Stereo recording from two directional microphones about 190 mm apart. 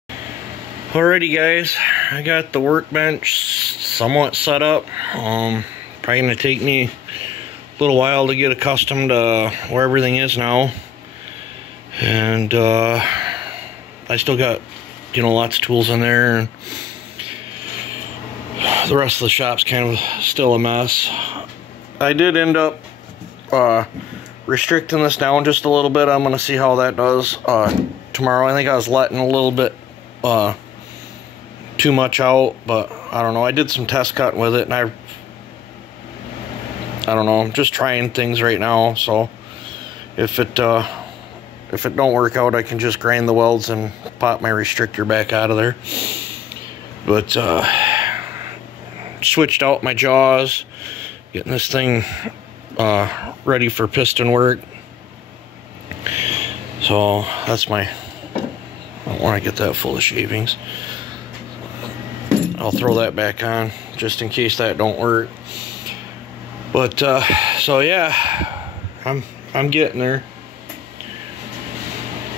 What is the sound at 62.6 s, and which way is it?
Speech, 20° right (ahead or behind).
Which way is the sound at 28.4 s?
15° right (ahead or behind).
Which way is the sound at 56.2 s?
35° right (ahead or behind).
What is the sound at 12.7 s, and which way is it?
Speech, 20° right (ahead or behind).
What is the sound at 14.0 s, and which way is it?
Speech, 35° right (ahead or behind).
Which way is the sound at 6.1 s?
30° right (ahead or behind).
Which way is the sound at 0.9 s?
10° right (ahead or behind).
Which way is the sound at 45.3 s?
20° right (ahead or behind).